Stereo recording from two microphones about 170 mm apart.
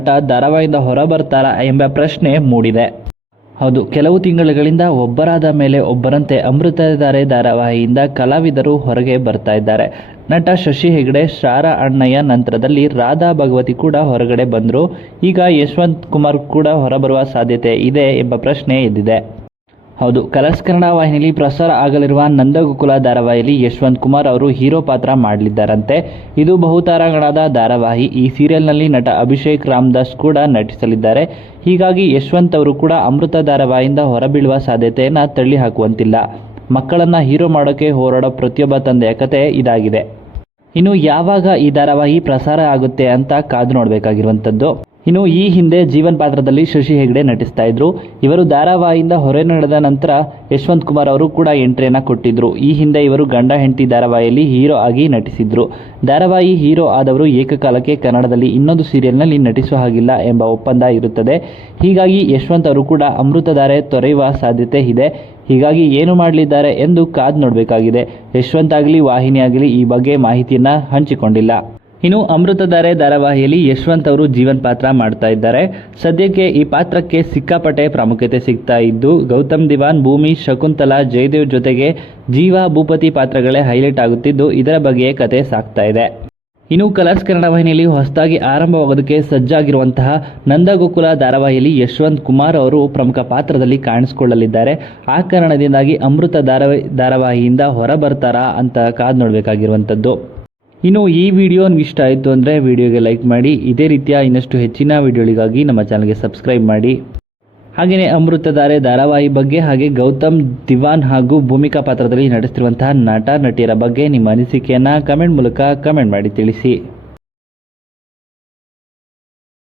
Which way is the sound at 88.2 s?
40° right (ahead or behind).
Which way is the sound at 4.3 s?
45° right (ahead or behind).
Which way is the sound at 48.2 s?
35° right (ahead or behind).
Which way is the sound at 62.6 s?
45° right (ahead or behind).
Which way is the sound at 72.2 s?
30° right (ahead or behind).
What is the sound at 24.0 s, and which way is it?
A man's voice, 35° right (ahead or behind).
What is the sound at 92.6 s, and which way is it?
A man's voice, 35° right (ahead or behind).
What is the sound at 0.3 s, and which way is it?
A man's voice, 45° right (ahead or behind).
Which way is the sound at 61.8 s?
35° right (ahead or behind).